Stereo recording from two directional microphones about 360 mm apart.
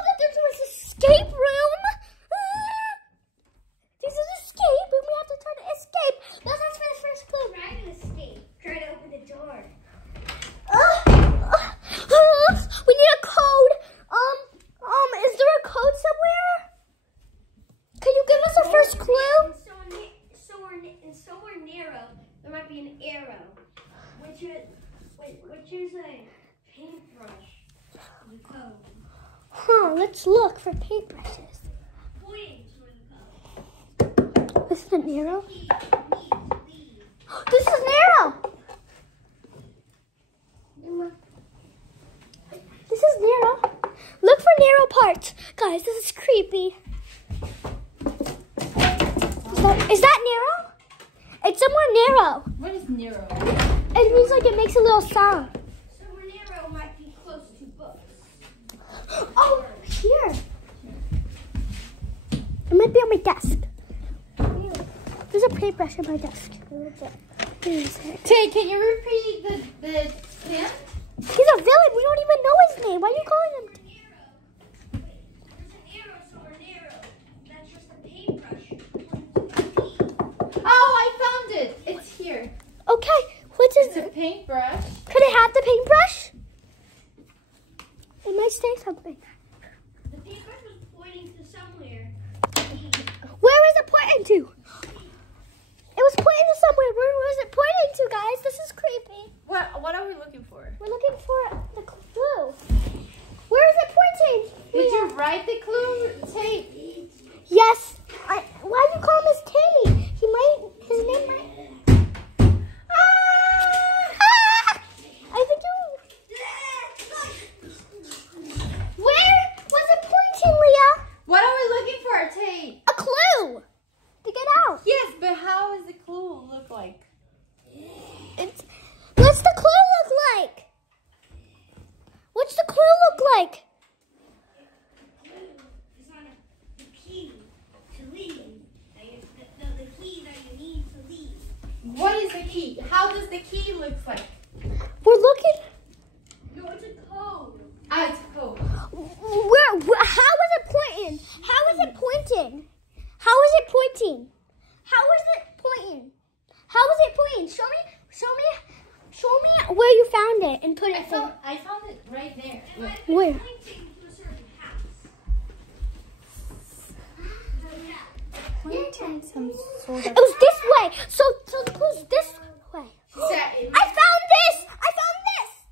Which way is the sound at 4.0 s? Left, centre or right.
Centre.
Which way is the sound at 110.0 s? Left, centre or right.
Centre.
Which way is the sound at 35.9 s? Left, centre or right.
Left.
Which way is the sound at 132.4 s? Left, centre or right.
Centre.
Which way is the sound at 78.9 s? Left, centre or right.
Left.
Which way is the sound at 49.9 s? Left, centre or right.
Centre.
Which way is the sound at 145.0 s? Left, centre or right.
Centre.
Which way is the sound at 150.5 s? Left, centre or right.
Centre.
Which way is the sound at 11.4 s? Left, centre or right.
Centre.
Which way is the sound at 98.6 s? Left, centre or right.
Centre.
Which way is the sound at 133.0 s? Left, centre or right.
Centre.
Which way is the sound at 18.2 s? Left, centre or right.
Centre.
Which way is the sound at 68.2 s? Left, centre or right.
Centre.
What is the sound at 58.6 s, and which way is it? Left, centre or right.
Gasp, centre.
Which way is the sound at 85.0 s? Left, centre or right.
Centre.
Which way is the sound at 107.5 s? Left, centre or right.
Centre.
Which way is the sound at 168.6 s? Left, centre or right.
Centre.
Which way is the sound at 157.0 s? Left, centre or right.
Centre.